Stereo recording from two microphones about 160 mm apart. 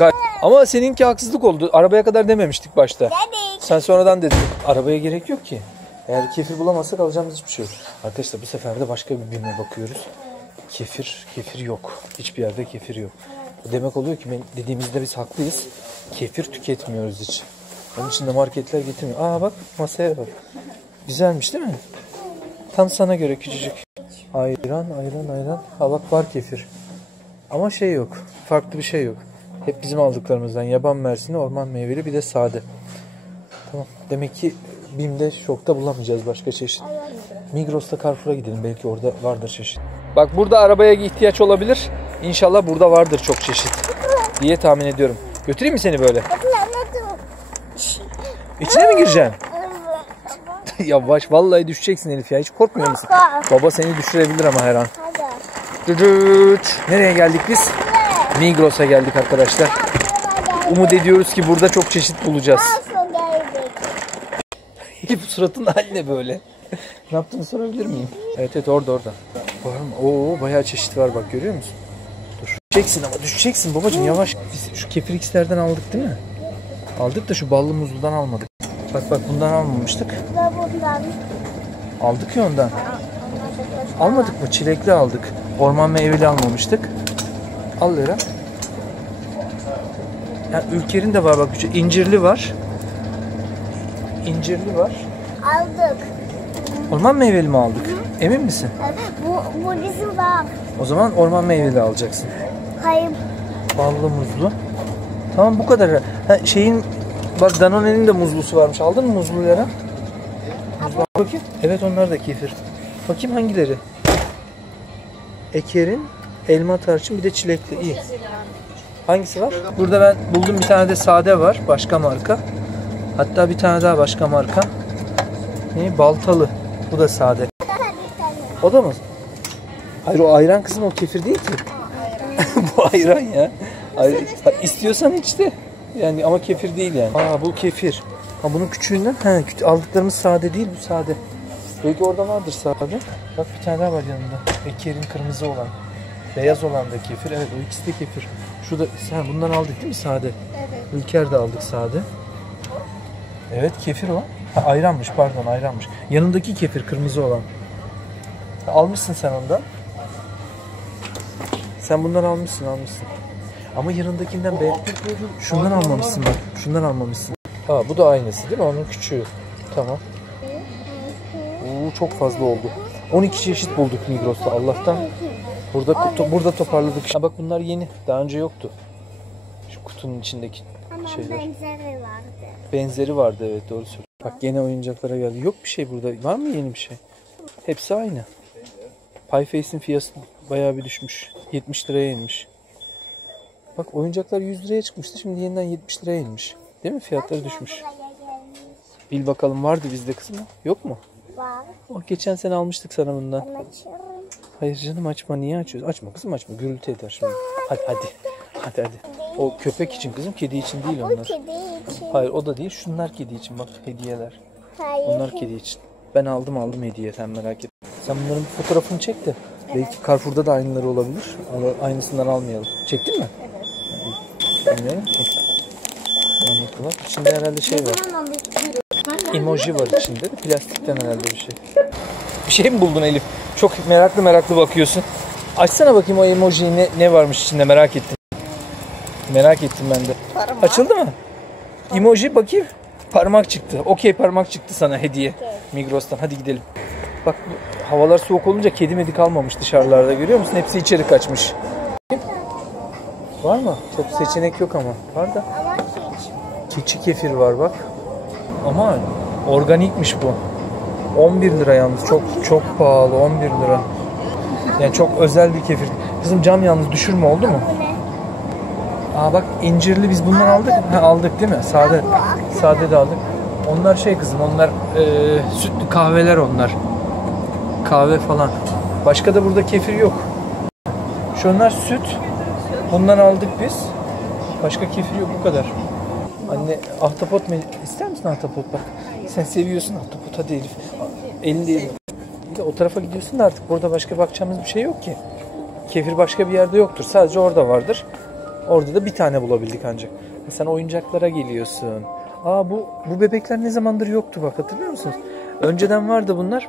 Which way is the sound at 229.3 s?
5° left (ahead or behind).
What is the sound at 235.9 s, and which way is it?
Speech, 25° left (ahead or behind).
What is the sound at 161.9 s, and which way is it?
A man's voice, 10° left (ahead or behind).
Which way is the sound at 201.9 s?
5° left (ahead or behind).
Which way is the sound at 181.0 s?
40° right (ahead or behind).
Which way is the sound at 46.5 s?
15° left (ahead or behind).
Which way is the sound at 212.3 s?
Centre (ahead or behind).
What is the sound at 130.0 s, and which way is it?
Speech, 20° left (ahead or behind).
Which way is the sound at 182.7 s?
Centre (ahead or behind).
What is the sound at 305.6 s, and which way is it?
Speech, 15° left (ahead or behind).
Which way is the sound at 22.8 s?
10° left (ahead or behind).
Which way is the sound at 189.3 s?
10° left (ahead or behind).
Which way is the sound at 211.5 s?
25° left (ahead or behind).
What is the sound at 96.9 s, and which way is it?
Speech, 10° left (ahead or behind).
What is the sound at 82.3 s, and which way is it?
Speech, 25° left (ahead or behind).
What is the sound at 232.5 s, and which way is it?
Speech, 5° left (ahead or behind).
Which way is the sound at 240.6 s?
10° left (ahead or behind).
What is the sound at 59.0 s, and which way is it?
Speech, 15° right (ahead or behind).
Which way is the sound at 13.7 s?
15° left (ahead or behind).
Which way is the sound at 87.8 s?
25° left (ahead or behind).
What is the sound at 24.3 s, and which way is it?
Speech, 15° left (ahead or behind).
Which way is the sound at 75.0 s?
5° right (ahead or behind).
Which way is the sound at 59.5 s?
10° right (ahead or behind).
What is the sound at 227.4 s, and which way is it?
Speech, 15° left (ahead or behind).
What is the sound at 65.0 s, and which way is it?
Speech, 5° left (ahead or behind).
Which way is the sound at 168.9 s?
15° left (ahead or behind).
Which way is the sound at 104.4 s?
10° left (ahead or behind).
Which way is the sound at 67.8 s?
5° left (ahead or behind).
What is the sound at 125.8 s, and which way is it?
Speech, 5° left (ahead or behind).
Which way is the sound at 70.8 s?
5° left (ahead or behind).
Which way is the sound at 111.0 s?
10° left (ahead or behind).